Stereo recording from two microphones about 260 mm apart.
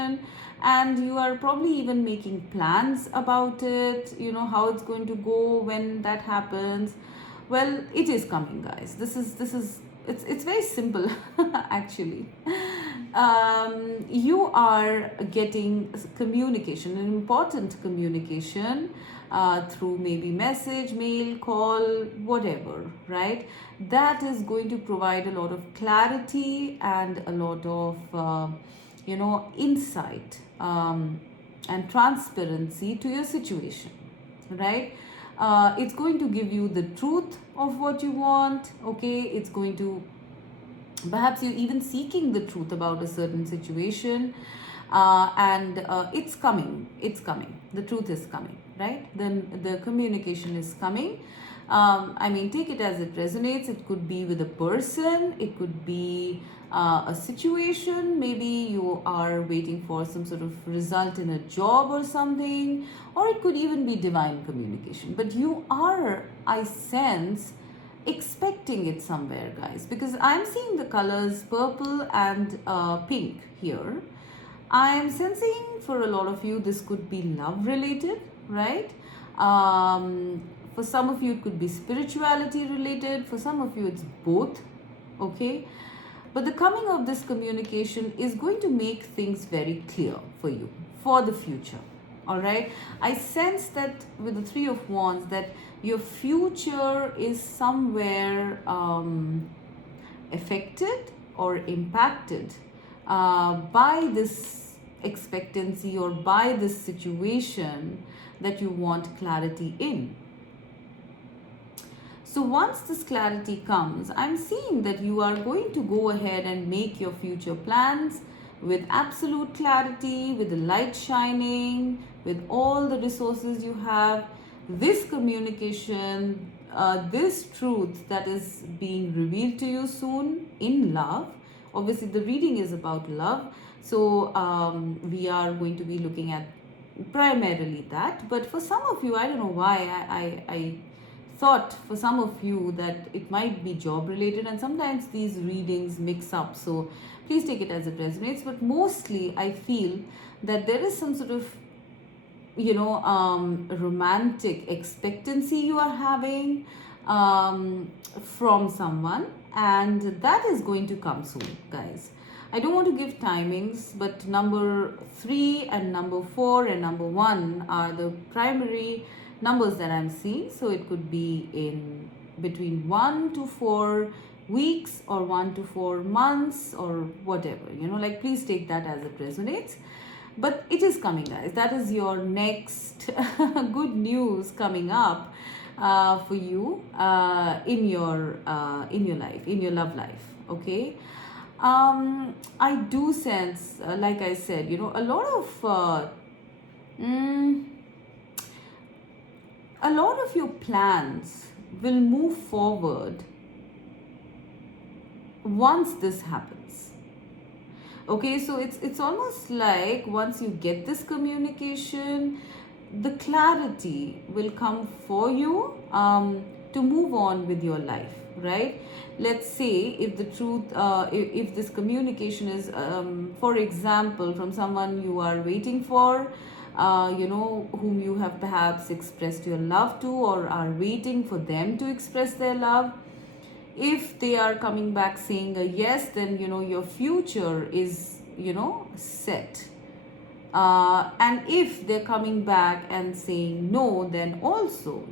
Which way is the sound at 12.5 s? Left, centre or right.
Centre.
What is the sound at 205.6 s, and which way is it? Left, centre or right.
A woman's voice, centre.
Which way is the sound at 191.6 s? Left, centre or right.
Centre.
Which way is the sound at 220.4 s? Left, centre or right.
Centre.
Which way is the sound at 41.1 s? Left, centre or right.
Centre.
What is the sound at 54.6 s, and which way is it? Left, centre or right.
A woman's voice, centre.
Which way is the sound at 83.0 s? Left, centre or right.
Centre.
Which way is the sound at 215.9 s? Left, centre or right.
Centre.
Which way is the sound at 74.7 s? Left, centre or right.
Centre.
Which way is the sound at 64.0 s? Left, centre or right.
Centre.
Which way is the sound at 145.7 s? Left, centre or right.
Centre.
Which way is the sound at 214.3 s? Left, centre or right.
Centre.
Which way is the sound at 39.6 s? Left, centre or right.
Centre.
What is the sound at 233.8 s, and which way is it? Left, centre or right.
A woman's voice, centre.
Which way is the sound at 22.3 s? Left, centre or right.
Centre.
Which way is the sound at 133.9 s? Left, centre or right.
Centre.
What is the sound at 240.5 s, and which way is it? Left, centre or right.
A woman's voice, centre.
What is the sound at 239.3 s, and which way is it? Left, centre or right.
A woman's voice, centre.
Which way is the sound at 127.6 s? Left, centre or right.
Centre.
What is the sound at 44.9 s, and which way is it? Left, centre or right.
A woman's voice, centre.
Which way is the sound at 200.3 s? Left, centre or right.
Centre.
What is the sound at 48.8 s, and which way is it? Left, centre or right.
A woman's voice, centre.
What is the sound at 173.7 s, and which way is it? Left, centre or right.
Speech, centre.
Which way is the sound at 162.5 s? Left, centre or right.
Centre.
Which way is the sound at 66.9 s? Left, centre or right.
Centre.